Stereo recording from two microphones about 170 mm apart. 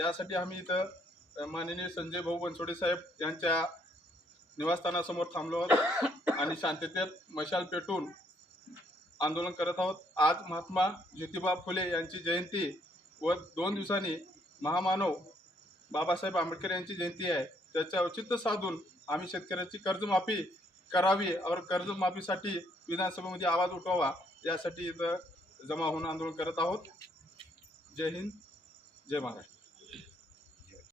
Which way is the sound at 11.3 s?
30° left (ahead or behind).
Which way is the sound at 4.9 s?
30° left (ahead or behind).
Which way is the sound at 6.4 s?
30° left (ahead or behind).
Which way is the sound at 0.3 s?
30° left (ahead or behind).